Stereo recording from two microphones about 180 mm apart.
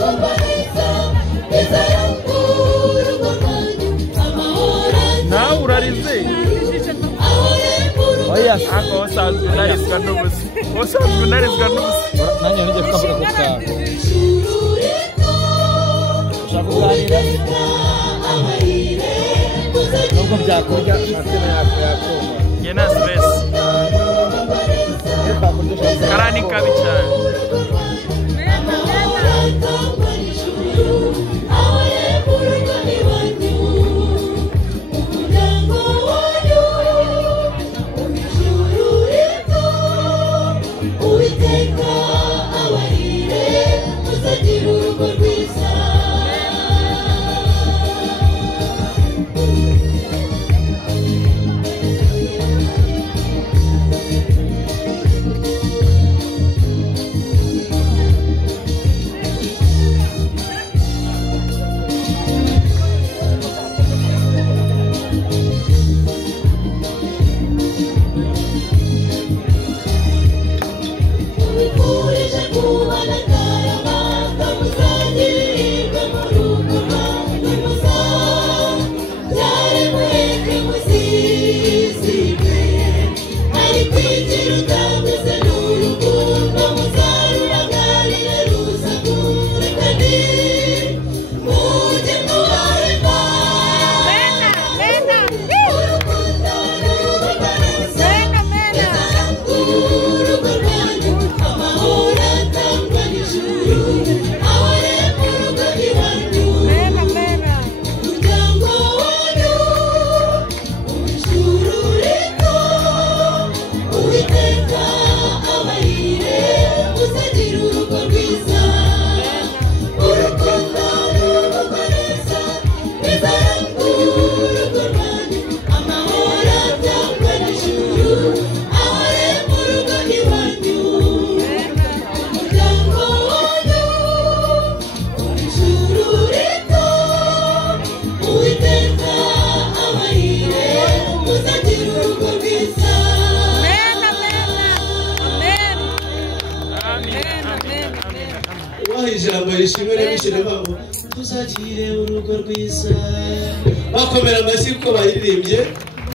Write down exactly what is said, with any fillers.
nawe urarize oya ako usanzwe unarizwa n'ubusa usanzwe unarizwa n'ubusa nanjye nijye kukavuga ko twawe ushaka kuganira nubwo byakorwa natwe yakoma njye na stress karani kabi cyane ijambo rishimire bishire babo tuzakire urugo rwiza bakomera amashyi ko bayiririmbye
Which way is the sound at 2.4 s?
60° left (ahead or behind).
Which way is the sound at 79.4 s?
60° left (ahead or behind).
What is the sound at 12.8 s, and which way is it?
Speech, 60° left (ahead or behind).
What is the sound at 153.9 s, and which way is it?
A man's voice, 65° left (ahead or behind).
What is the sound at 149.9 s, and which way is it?
Music, 65° left (ahead or behind).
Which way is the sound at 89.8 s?
65° left (ahead or behind).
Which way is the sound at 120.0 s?
70° left (ahead or behind).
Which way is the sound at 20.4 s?
40° right (ahead or behind).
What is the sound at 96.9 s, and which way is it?
Music, 65° left (ahead or behind).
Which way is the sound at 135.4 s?
65° left (ahead or behind).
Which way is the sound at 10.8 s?
15° left (ahead or behind).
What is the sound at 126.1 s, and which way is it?
Music, 70° left (ahead or behind).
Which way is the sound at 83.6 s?
65° left (ahead or behind).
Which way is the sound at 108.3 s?
70° left (ahead or behind).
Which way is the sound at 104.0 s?
65° left (ahead or behind).